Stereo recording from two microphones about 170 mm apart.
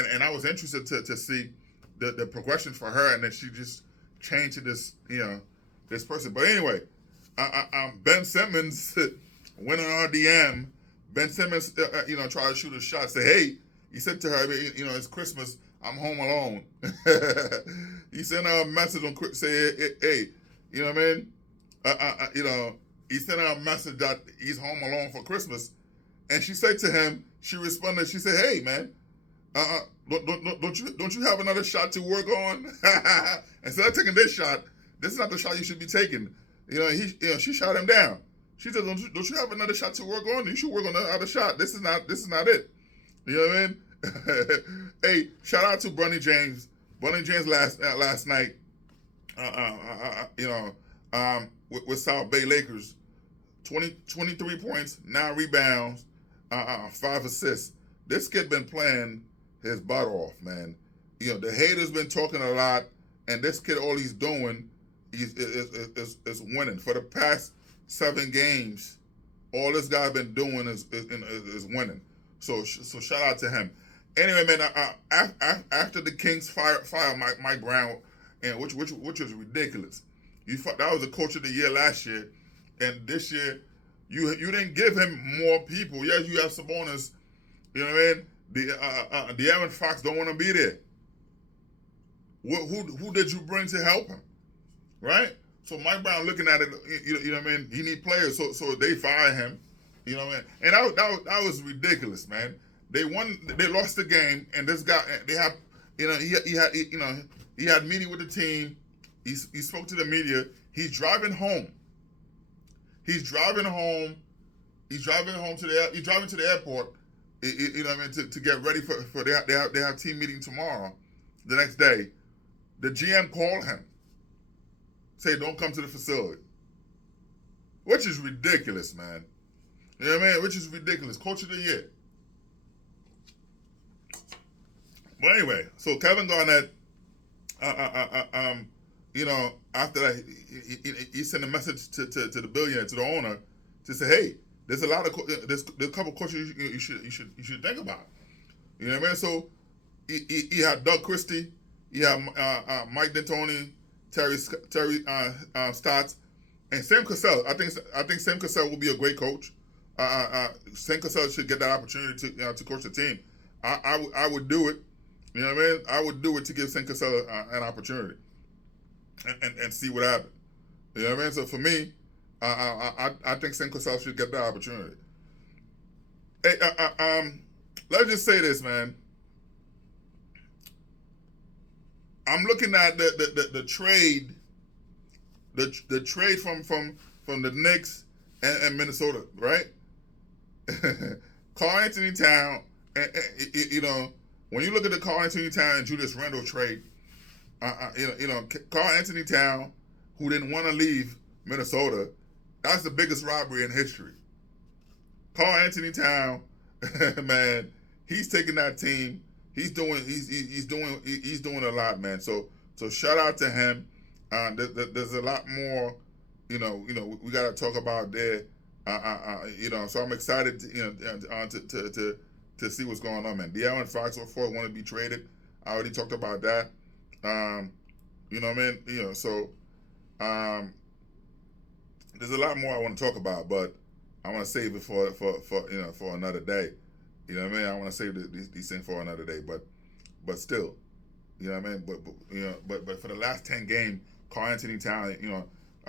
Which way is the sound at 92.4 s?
15° right (ahead or behind).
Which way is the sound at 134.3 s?
60° right (ahead or behind).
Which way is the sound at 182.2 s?
20° right (ahead or behind).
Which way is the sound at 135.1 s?
20° right (ahead or behind).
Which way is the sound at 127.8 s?
20° right (ahead or behind).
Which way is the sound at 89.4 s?
15° right (ahead or behind).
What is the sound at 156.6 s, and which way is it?
A man's voice, 20° right (ahead or behind).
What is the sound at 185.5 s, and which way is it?
A man's voice, 20° right (ahead or behind).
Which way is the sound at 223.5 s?
20° right (ahead or behind).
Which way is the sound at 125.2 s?
20° right (ahead or behind).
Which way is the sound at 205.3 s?
20° right (ahead or behind).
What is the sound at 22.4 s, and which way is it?
Speech, 15° right (ahead or behind).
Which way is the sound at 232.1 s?
20° right (ahead or behind).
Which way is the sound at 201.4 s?
20° right (ahead or behind).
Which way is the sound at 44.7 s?
20° right (ahead or behind).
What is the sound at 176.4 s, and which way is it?
A man's voice, 20° right (ahead or behind).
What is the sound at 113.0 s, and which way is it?
A man's voice, 20° right (ahead or behind).